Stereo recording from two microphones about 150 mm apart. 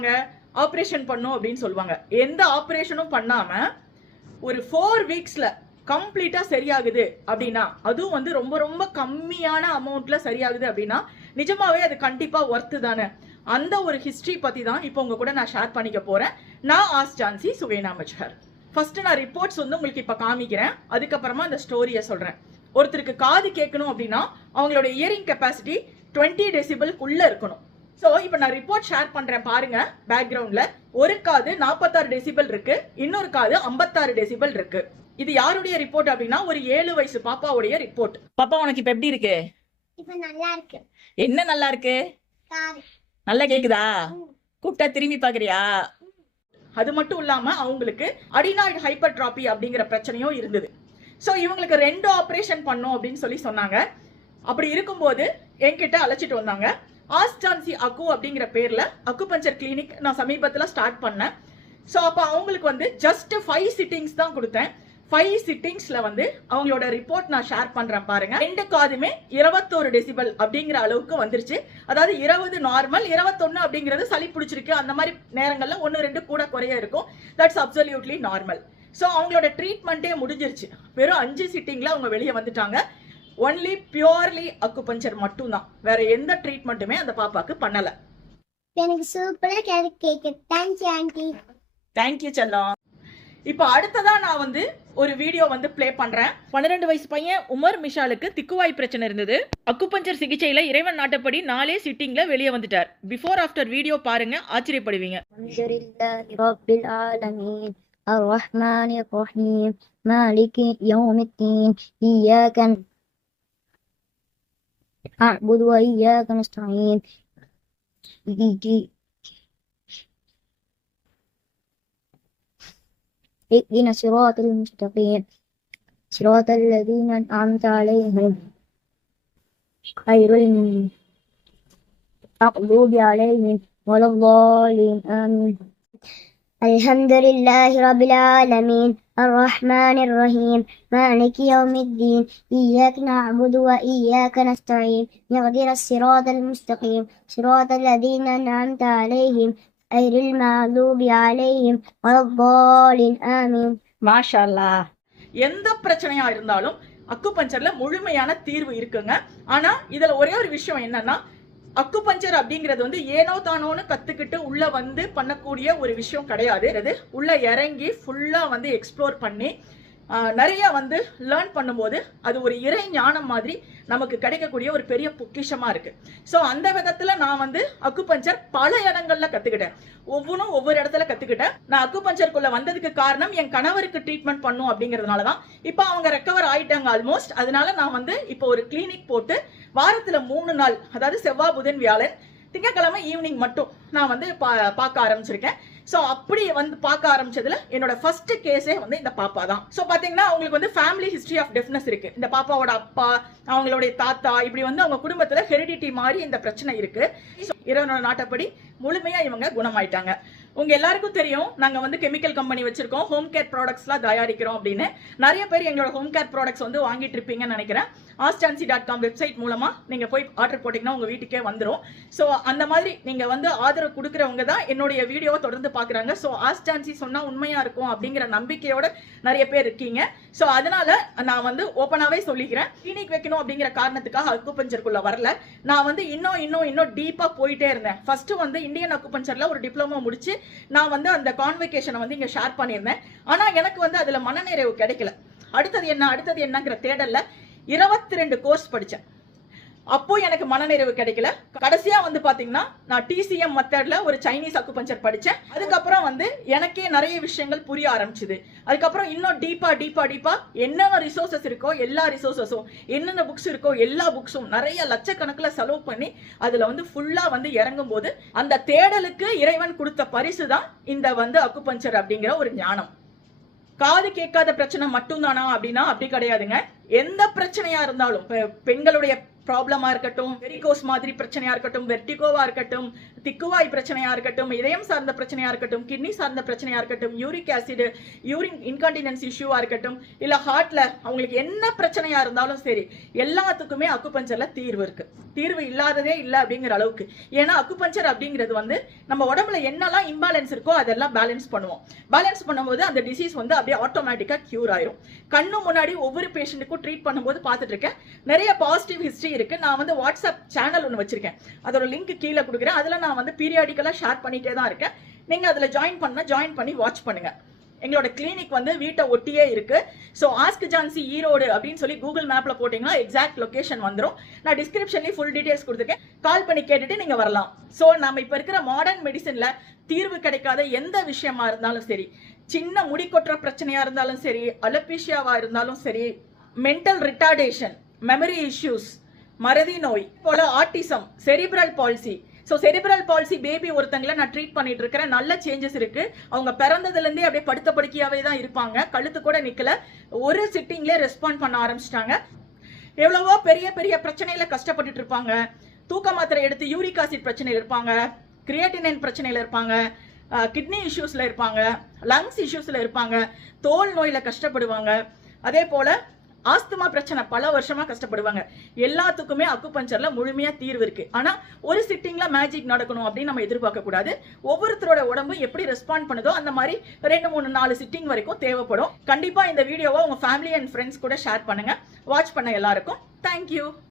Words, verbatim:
Operation பண்ணும் அப்படின்னு சொல்லுவாங்க. எந்த ஆப்ரேஷனும் பண்ணாம ஒரு ஃபோர் வீக்ஸ்ல கம்ப்ளீட்டா சரியாகுது அப்படின்னா, அதுவும் வந்து ரொம்ப ரொம்ப கம்மியான அமௌண்ட்ல சரியாகுது அப்படின்னா நிஜமாவே அது கண்டிப்பா ஒர்த்து தானே. அந்த ஒரு ஹிஸ்டரி பத்தி தான் இப்போ உங்க கூட நான் ஷேர் பண்ணிக்க போறேன். நான் ஆஸ்க் ஜான்சி சுவேனா மச்ஹர். ஃபர்ஸ்ட் நான் ரிப்போர்ட்ஸ் வந்து உங்களுக்கு இப்ப காமிக்கிறேன், அதுக்கப்புறமா இந்த ஸ்டோரியை சொல்றேன். ஒருத்தருக்கு காது கேட்கணும் அப்படின்னா அவங்களோட இயரிங் கெப்பாசிட்டி டுவெண்ட்டி டெசிபிள்குள்ள இருக்கணும். ஸோ இப்போ நான் ரிப்போர்ட் ஷேர் பண்றேன் பாருங்க. பேக்ரவுண்ட்ல ஒரு காது நாற்பத்தாறு டெசிபிள் இருக்கு, இன்னொரு காது ஐம்பத்தாறு டெசிபிள் இருக்கு. இது யாருடைய ரிப்போர்ட் அப்படின்னா ஒரு ஏழு வயசு பாப்பாவுடைய ரிப்போர்ட். பாப்பா உனக்கு இப்ப எப்படி இருக்கு? இப்ப நல்லா இருக்கு. என்ன நல்லா இருக்கு? நல்லா கேக்குதா? கூப்பிட்டா திரும்பி பாக்குறியா? அது மட்டும் இல்லாம அவங்களுக்கு அடினாய்டு ஹைப்பர்ட்ராபி அப்படிங்கிற பிரச்சனையும் இருந்தது. ஸோ இவங்களுக்கு ரெண்டு ஆப்ரேஷன் பண்ணோம் அப்படின்னு சொல்லி சொன்னாங்க. அப்படி இருக்கும்போது என்கிட்ட அழைச்சிட்டு வந்தாங்க. ஆஸ்க் ஜான்சி அக்கு அப்படிங்கிற பேர்ல அக்குபஞ்சர் கிளினிக் நான் சமீபத்தில் ஸ்டார்ட் பண்ணேன். ஸோ அப்போ அவங்களுக்கு வந்து ஜஸ்ட் ஃபைவ் சிட்டிங்ஸ் தான் கொடுத்தேன். ஃபைவ் சிட்டிங்ஸ்ல வந்து அவங்களோட ரிப்போர்ட் நான் ஷேர் பண்றேன் பாருங்க. ரெண்டு காதுமே இருபத்தோரு டெசிபிள் அப்படிங்கிற அளவுக்கு வந்துருச்சு. அதாவது இருபது நார்மல், இருபத்தொன்னு அப்படிங்கிறது சளி பிடிச்சிருக்கு, அந்த மாதிரி நேரங்கள்ல ஒன்னு ரெண்டு கூட குறைய இருக்கும். That's absolutely normal. ஸோ அவங்களோட ட்ரீட்மெண்ட்டே முடிஞ்சிருச்சு. வெறும் அஞ்சு சிட்டிங்ல அவங்க வெளியே வந்துட்டாங்க. ஒன்லி பியூர்லி அக்குபஞ்சர் மட்டும் தான், வேற எந்த ட்ரீட்மெண்ட்டுமே அந்த பாப்பாக்கு பண்ணல. எனக்கு சூப்பரா கேக்குது. Thank you anti. Thank you செல்லம். இப்போ அடுத்ததா நான் வந்து ஒரு வீடியோ வந்து பிளே பண்றேன். பன்னிரெண்டு வயசு பையன் உமர் மிஷாலுக்கு திக்குவாய் பிரச்சனை இருந்தது. அக்குபஞ்சர் சிகிச்சையில இறைவன் நாட்டப்படி நாலே சிட்டிங்ல வெளியே வந்துட்டார். பிஃபோர் ஆஃப்டர் வீடியோ பாருங்க, ஆச்சரியப்படுவீங்க. الرحمن الرحيم مالك يوم الدين إياك نعبد وإياك نستعين اهدنا الصراط المستقيم صراط الذين أنعمت عليهم غير المغضوب عليهم ولا الضالين آمين. الحمد لله رب العالمين الرحمن الرحيم مالك يوم الدين إياك نعبد وإياك نستعين اهدنا الصراط المستقيم صراط الذين أنعمت عليهم غير المغضوب عليهم ولا الضالين آمين. மாஷா அல்லாஹ். எந்த பிரச்சனையா இருந்தாலும் அக்குபஞ்சர்ல முழுமையான தீர்வு இருக்குங்க. ஆனா இதுல ஒரே ஒரு விஷயம் என்னன்னா, அக்குபஞ்சர் அப்படிங்கிறது வந்து ஏனோ தானோன்னு கத்துக்கிட்டு உள்ள வந்து பண்ணக்கூடிய ஒரு விஷயம் கிடையாது. உள்ள இறங்கி ஃபுல்லா வந்து எக்ஸ்ப்ளோர் பண்ணி நிறைய வந்து லேர்ன் பண்ணும்போது அது ஒரு இறை ஞானம் மாதிரி நமக்கு கிடைக்கக்கூடிய ஒரு பெரிய பொக்கிஷமா இருக்கு. ஸோ அந்த விதத்துல நான் வந்து அக்குபஞ்சர் பல இடங்கள்ல கத்துக்கிட்டேன். ஒவ்வொன்றும் ஒவ்வொரு இடத்துல கத்துக்கிட்டேன். நான் அக்குபஞ்சருக்குள்ள வந்ததுக்கு காரணம் என் கணவருக்கு ட்ரீட்மெண்ட் பண்ணும் அப்படிங்கறதுனாலதான். இப்போ அவங்க ரெக்கவர் ஆயிட்டாங்க ஆல்மோஸ்ட். அதனால நான் வந்து இப்போ ஒரு கிளினிக் போட்டு வாரத்துல மூணு நாள், அதாவது செவ்வாய் புதன் வியாழன் திங்கக்கிழமை ஈவினிங் மட்டும் நான் வந்து பார்க்க ஆரம்பிச்சிருக்கேன். ஸோ அப்படி வந்து பார்க்க ஆரம்பிச்சதுல என்னோட ஃபர்ஸ்ட் கேஸே வந்து இந்த பாப்பா தான். ஸோ பாத்தீங்கன்னா அவங்களுக்கு வந்து ஃபேமிலி ஹிஸ்டரி ஆஃப் டெஃப்னஸ் இருக்கு. இந்த பாப்பாவோட அப்பா, அவங்களுடைய தாத்தா, இப்படி வந்து அவங்க குடும்பத்துல ஹெரிடிட்டி மாதிரி இந்த பிரச்சனை இருக்கு. இறைவனோட நாட்டப்படி முழுமையா இவங்க குணமாயிட்டாங்க. உங்க எல்லாருக்கும் தெரியும் நாங்க வந்து கெமிக்கல் கம்பெனி வச்சிருக்கோம், ஹோம் கேர் ப்ராடக்ட்ஸ்லாம் தயாரிக்கிறோம் அப்படின்னு. நிறைய பேர் எங்களோட ஹோம் கேர் ப்ராடக்ட்ஸ் வந்து வாங்கிட்டு இருப்பீங்கன்னு நினைக்கிறேன். ஆஸ்டான்சி டாட் காம் வெப்சைட் மூலமா நீங்க போய் ஆர்டர் போட்டீங்கன்னா உங்க வீட்டுக்கே வந்துடும். ஸோ அந்த மாதிரி நீங்க வந்து ஆதரவு கொடுக்குறவங்க தான் என்னுடைய வீடியோவை தொடர்ந்து பாக்குறாங்க. ஸோ ஆஸ்டான்சி சொன்னா உண்மையா இருக்கும் அப்படிங்கிற நம்பிக்கையோட நிறைய பேர் இருக்கீங்க. ஸோ அதனால நான் வந்து ஓப்பனாவே சொல்லிக்கிறேன், கிளினிக் வைக்கணும் அப்படிங்கிற காரணத்துக்காக அக்குபஞ்சருக்குள்ள வரல. நான் வந்து இன்னும் இன்னும் இன்னும் டீப்பா போயிட்டே இருந்தேன். ஃபர்ஸ்ட் வந்து இந்தியன் அக்குபஞ்சர்ல ஒரு டிப்ளமோ முடிச்சு நான் வந்து அந்த கான்வெகேஷனை வந்து இங்க ஷேர் பண்ணியிருந்தேன். ஆனா எனக்கு வந்து அதுல மனநிறைவு கிடைக்கல. அடுத்தது என்ன அடுத்தது என்னங்கிற தேடல்ல இருபத்தி ரெண்டு கோர்ஸ் படிச்சேன். அப்போ எனக்கு மனநிறைவு கிடைக்கல. கடைசியா வந்து பாத்தீங்கன்னா நான் டிசிஎம் மெத்தட்ல ஒரு சைனீஸ் அக்குபஞ்சர் படிச்சேன். அதுக்கப்புறம் வந்து எனக்கே நிறைய விஷயங்கள் புரிய ஆரம்பிச்சுது. அதுக்கப்புறம் இன்னும் டீப்பா டீப்பா டீப்பா என்னென்ன ரிசோர்சஸ் இருக்கோ எல்லா ரிசோர்சஸும், என்னென்ன புக்ஸ் இருக்கோ எல்லா புக்ஸும் நிறைய லட்சக்கணக்கில் செலவு பண்ணி அதுல வந்து ஃபுல்லா வந்து இறங்கும் போது அந்த தேடலுக்கு இறைவன் கொடுத்த பரிசு தான் இந்த வந்து அக்குபஞ்சர் அப்படிங்கிற ஒரு ஞானம். காது கேட்காத பிரச்சனை மட்டும் தானா அப்படின்னா அப்படி கிடையாதுங்க. எந்த பிரச்சனையா இருந்தாலும், பெண்களுடைய ப்ராப்ளமா இருக்கட்டும், வெரிகோஸ் மாதிரி பிரச்சனையா இருக்கட்டும், வெர்டிகோவா இருக்கட்டும், திக்குவாய் பிரச்சனையா இருக்கட்டும், இதயம் சார்ந்த பிரச்சனையா இருக்கட்டும், கிட்னி சார்ந்த பிரச்சனையா இருக்கட்டும், யூரிக் ஆசிட், யூரின் இன்கான்டினன்ஸ் இஷ்யூவா இருக்கட்டும், இல்ல ஹார்ட்ல அவங்களுக்கு என்ன பிரச்சனையா இருந்தாலும் சரி, எல்லாத்துக்குமே அக்குபஞ்சர்ல தீர்வு இருக்கு. தீர்வு இல்லாததே இல்லை அப்படிங்கிற அளவுக்கு. ஏன்னா அக்குபஞ்சர் அப்படிங்கிறது வந்து நம்ம உடம்புல என்னெல்லாம் இம்பேலன்ஸ் இருக்கோ அதெல்லாம் பேலன்ஸ் பண்ணுவோம். பேலன்ஸ் பண்ணும்போது அந்த டிசீஸ் வந்து அப்படியே ஆட்டோமேட்டிக்கா கியூர் ஆயிரும். கண்ணு முன்னாடி ஒவ்வொரு பேஷண்ட்டுக்கும் ட்ரீட் பண்ணும்போது பார்த்துட்டு இருக்கேன், நிறைய பாசிட்டிவ் ஹிஸ்டரி இருக்கு. நான் வந்து வாட்ஸ்அப் சேனல் ஒன்று வச்சிருக்கேன், அதோட லிங்க் கீழே கொடுக்குறேன். அதுல நான் வந்து பீரியாடிக்கலா ஷேர் பண்ணிட்டே தான் இருக்கேன். நீங்க அதுல ஜாயின் பண்ண ஜாயின் பண்ணி வாட்ச் பண்ணுங்க. எங்களோட கிளினிக் வந்து வீட்டை ஒட்டியே இருக்கு. ஸோ ஆஸ்க் ஜான்சி ஈரோடு அப்படின்னு சொல்லி கூகுள் மேப்ல போட்டீங்கன்னா எக்ஸாக்ட் லொகேஷன் வந்துடும். நான் டிஸ்கிரிப்ஷன்லயும் ஃபுல் டீடைல்ஸ் கொடுத்துருக்கேன், கால் பண்ணி கேட்டுட்டு நீங்க வரலாம். ஸோ நம்ம இப்ப இருக்கிற மாடர்ன் மெடிசன்ல தீர்வு கிடைக்காத எந்த விஷயமா இருந்தாலும் சரி, சின்ன முடி கொட்டுற பிரச்சனையா இருந்தாலும் சரி, அலோபீஷியாவா இருந்தாலும் சரி, மென்டல் ரிட்டார்டேஷன், மெமரி இஷ்யூஸ், மறதி நோய் போல, autism, cerebral palsy. So cerebral palsy baby ஒருத்தங்களை நான் ட்ரீட் பண்ணிட்டு இருக்கிறேன். நல்ல சேஞ்சஸ் இருக்கு. அவங்க பிறந்ததுல இருந்தே அப்படியே படுத்த படுக்கையாவே தான் இருப்பாங்க, கழுத்து கூட நிக்கல, ஒரு சிட்டிங்லேயே ரெஸ்பாண்ட் பண்ண ஆரம்பிச்சிட்டாங்க. எவ்வளவோ பெரிய பெரிய பிரச்சனையில கஷ்டப்பட்டுட்டு இருப்பாங்க. தூக்க மாத்திரை எடுத்து யூரிக் ஆசிட் பிரச்சனையில இருப்பாங்க, கிரியேட்டினைன் பிரச்சனையில இருப்பாங்க, கிட்னி இஷ்யூஸ்ல இருப்பாங்க, லங்ஸ் இஷ்யூஸ்ல இருப்பாங்க, தோல் நோயில கஷ்டப்படுவாங்க, அதே போல ஆஸ்துமா பிரச்சனை பல வருஷமா கஷ்டப்படுவாங்க. எல்லாத்துக்குமே அக்குபஞ்சர்ல முழுமையா தீர்வு இருக்கு. ஆனா ஒரு சிட்டிங்ல மேஜிக் நடக்கணும் அப்படின்னு நம்ம எதிர்பார்க்க கூடாது. ஒவ்வொருத்தரோட உடம்பு எப்படி ரெஸ்பாண்ட் பண்ணுதோ அந்த மாதிரி ரெண்டு மூணு நாலு சிட்டிங் வரைக்கும் தேவைப்படும். கண்டிப்பா இந்த வீடியோவை உங்க ஃபேமிலி அண்ட் ஃப்ரெண்ட்ஸ் கூட ஷேர் பண்ணுங்க. வாட்ச் பண்ண எல்லாருக்கும் தேங்க்யூ.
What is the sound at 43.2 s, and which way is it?
Speech, 5° left (ahead or behind).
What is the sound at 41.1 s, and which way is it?
Speech, 5° left (ahead or behind).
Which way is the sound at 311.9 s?
15° left (ahead or behind).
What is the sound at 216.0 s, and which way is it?
A woman's voice, 15° left (ahead or behind).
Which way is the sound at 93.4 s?
15° left (ahead or behind).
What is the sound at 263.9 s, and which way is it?
A woman's voice, 15° left (ahead or behind).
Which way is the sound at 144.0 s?
15° left (ahead or behind).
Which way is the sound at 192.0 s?
15° left (ahead or behind).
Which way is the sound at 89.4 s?
10° left (ahead or behind).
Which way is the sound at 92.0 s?
Centre (ahead or behind).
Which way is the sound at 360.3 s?
15° left (ahead or behind).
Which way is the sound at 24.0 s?
15° left (ahead or behind).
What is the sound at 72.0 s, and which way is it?
A woman's voice, 15° left (ahead or behind).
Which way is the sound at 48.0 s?
15° left (ahead or behind).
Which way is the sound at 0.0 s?
15° left (ahead or behind).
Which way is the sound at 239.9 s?
20° left (ahead or behind).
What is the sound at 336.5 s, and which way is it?
A woman's voice, 15° left (ahead or behind).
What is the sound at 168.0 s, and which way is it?
A woman's voice, 15° left (ahead or behind).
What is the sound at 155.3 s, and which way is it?
Child singing, 15° left (ahead or behind).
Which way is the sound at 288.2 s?
15° left (ahead or behind).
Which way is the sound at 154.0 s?
90° left.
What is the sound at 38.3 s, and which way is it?
Speech, 5° left (ahead or behind).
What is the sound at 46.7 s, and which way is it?
A woman's voice, 15° left (ahead or behind).